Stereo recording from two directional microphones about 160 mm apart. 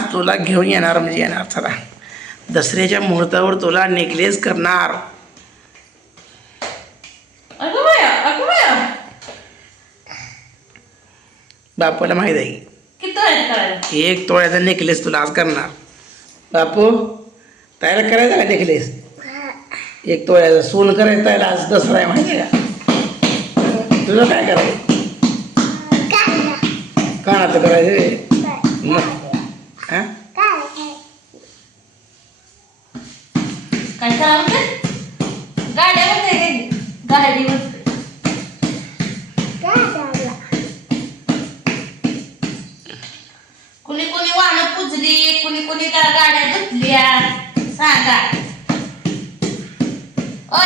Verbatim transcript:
तुला घेऊन येणार म्हणजे येणार. चला दसऱ्याच्या मुहूर्तावर तुला नेकलेस करणार. बापूला माहीत आहे एक तोळ्याचा नेकलेस तुला आज करणार. बापू तयार करायचा का नेकलेस एक तोळ्याचा सोन करायचं त्याला आज दसरा आहे माहिती आहे का. तुझं काय करायचं कानाचं करायचं मग हां काय गाडीवर कुणी कुणी वाहनं पुजली कुणी कुणी गाड्या धुतल्या सांगा.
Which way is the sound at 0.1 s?
10° left (ahead or behind).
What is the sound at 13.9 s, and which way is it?
Speech, 5° left (ahead or behind).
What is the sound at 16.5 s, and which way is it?
Speech, 15° right (ahead or behind).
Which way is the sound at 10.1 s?
50° right (ahead or behind).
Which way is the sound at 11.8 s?
10° right (ahead or behind).